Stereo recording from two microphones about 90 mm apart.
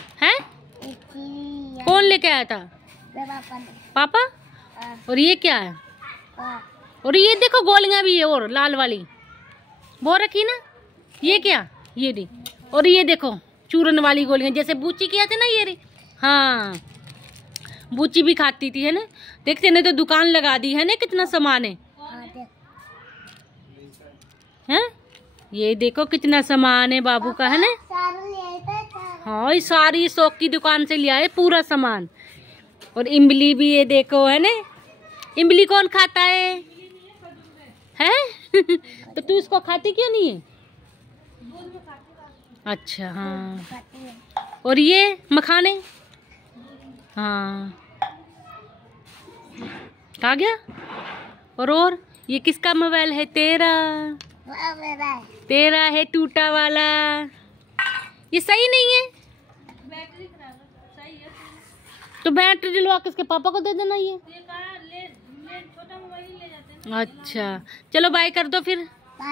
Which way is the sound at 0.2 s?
5° right (ahead or behind).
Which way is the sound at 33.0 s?
Centre (ahead or behind).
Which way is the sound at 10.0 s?
10° right (ahead or behind).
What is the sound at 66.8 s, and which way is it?
A woman's voice, centre (ahead or behind).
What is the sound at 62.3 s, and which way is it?
Speech, 15° left (ahead or behind).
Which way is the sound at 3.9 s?
Centre (ahead or behind).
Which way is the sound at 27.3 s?
20° right (ahead or behind).